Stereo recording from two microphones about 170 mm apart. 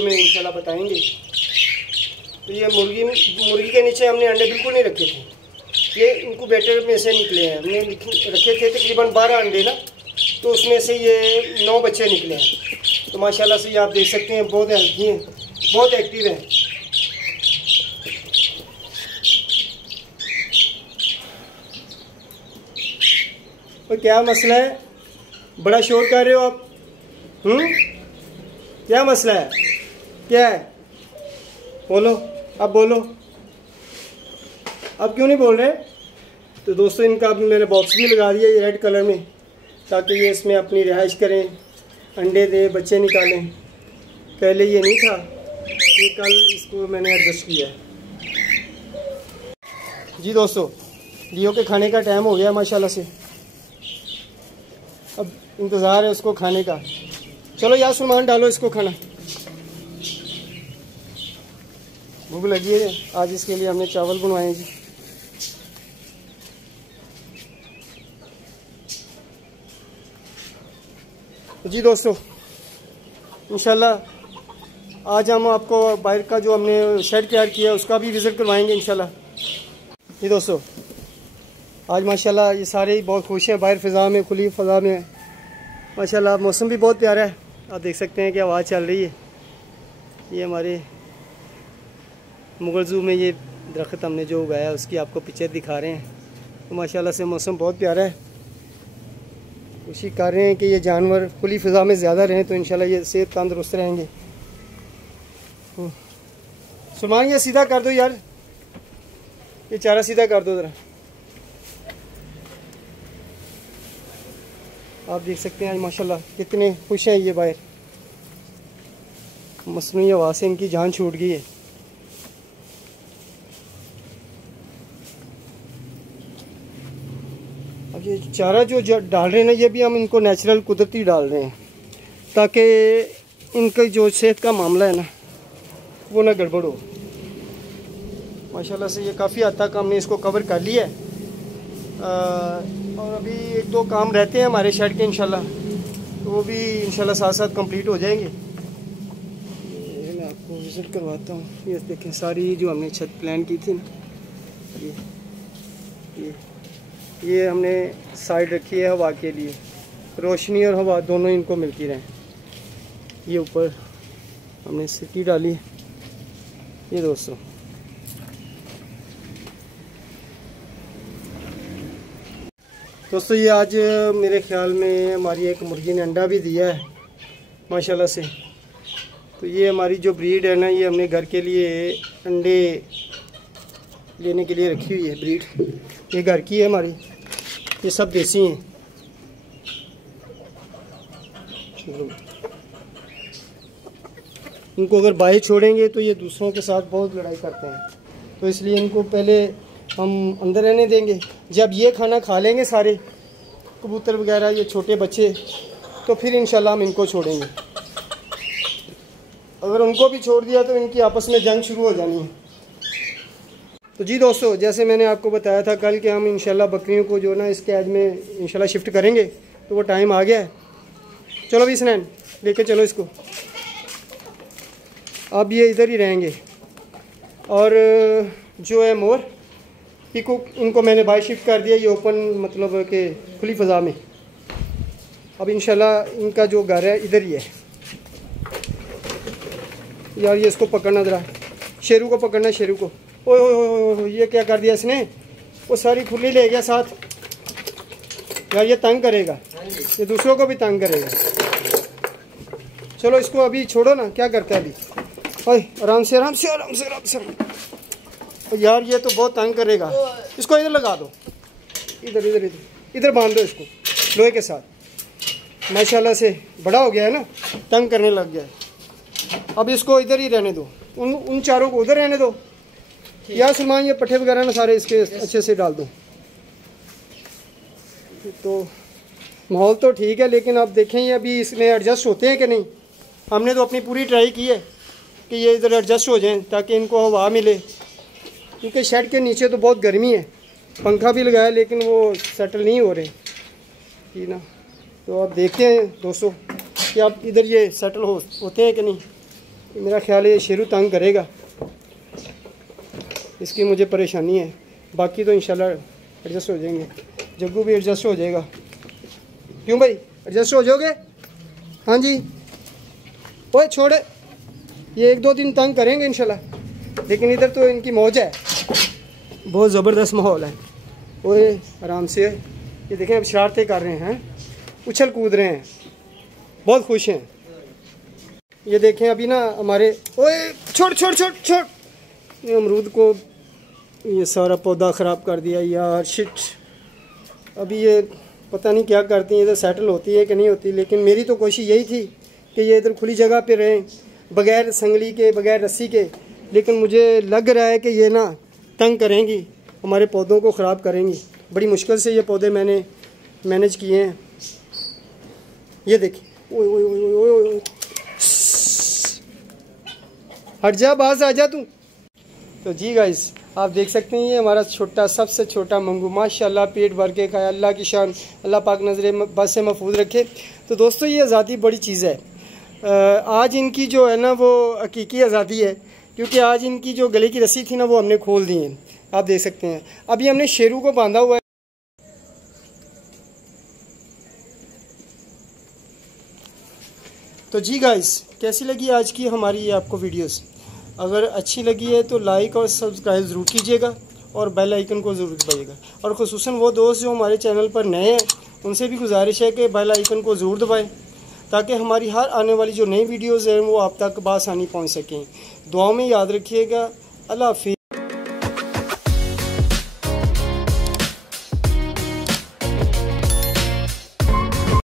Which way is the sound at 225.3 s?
10° right (ahead or behind).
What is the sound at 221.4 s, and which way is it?
Speech, 5° right (ahead or behind).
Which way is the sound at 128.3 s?
15° right (ahead or behind).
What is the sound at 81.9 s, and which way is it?
Speech, 20° right (ahead or behind).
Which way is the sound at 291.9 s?
5° right (ahead or behind).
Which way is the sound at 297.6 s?
15° left (ahead or behind).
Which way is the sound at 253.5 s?
5° right (ahead or behind).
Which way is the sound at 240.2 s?
15° right (ahead or behind).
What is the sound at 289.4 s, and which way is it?
Speech, 15° right (ahead or behind).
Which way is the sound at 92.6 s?
10° right (ahead or behind).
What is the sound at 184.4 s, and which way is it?
Speech, 25° right (ahead or behind).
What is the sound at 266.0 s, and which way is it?
Speech, 15° right (ahead or behind).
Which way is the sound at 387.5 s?
5° left (ahead or behind).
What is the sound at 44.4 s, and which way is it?
A man's voice, 10° right (ahead or behind).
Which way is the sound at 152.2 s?
15° right (ahead or behind).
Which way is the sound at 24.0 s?
15° right (ahead or behind).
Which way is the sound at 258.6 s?
5° left (ahead or behind).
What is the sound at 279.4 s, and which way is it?
Speech, 10° right (ahead or behind).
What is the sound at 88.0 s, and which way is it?
Speech, 10° right (ahead or behind).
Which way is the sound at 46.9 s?
10° right (ahead or behind).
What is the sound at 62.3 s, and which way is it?
Speech, 15° right (ahead or behind).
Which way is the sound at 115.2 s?
5° right (ahead or behind).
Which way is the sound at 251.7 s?
10° right (ahead or behind).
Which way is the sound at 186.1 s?
10° right (ahead or behind).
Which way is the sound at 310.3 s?
30° right (ahead or behind).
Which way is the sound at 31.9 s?
10° right (ahead or behind).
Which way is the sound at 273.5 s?
25° right (ahead or behind).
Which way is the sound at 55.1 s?
25° right (ahead or behind).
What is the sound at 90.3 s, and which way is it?
Speech, 15° right (ahead or behind).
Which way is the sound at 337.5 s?
Centre (ahead or behind).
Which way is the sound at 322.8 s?
10° right (ahead or behind).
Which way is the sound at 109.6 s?
10° right (ahead or behind).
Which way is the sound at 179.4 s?
10° right (ahead or behind).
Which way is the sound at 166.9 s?
5° right (ahead or behind).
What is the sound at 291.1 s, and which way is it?
Speech, 25° right (ahead or behind).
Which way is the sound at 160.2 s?
Centre (ahead or behind).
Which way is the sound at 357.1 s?
5° left (ahead or behind).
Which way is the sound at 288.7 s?
30° right (ahead or behind).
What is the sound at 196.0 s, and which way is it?
Speech, 30° right (ahead or behind).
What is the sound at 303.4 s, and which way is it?
Speech, centre (ahead or behind).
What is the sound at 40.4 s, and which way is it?
Speech, 30° right (ahead or behind).